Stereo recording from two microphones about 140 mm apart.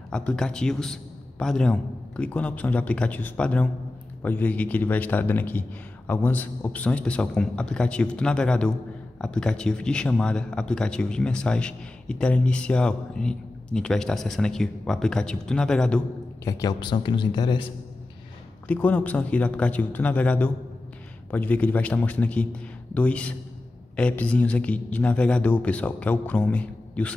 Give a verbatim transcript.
aplicativos padrão. Clicou na opção de aplicativos padrão, pode ver aqui que ele vai estar dando aqui algumas opções, pessoal, como aplicativo do navegador, aplicativo de chamada, aplicativo de mensagem e tela inicial. A gente vai estar acessando aqui o aplicativo do navegador, que aqui é a opção que nos interessa. Clicou na opção aqui do aplicativo do navegador, pode ver que ele vai estar mostrando aqui dois appzinhos aqui de navegador, pessoal, que é o Chrome e o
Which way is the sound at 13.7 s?
5° left (ahead or behind).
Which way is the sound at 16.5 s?
25° left (ahead or behind).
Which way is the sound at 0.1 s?
5° left (ahead or behind).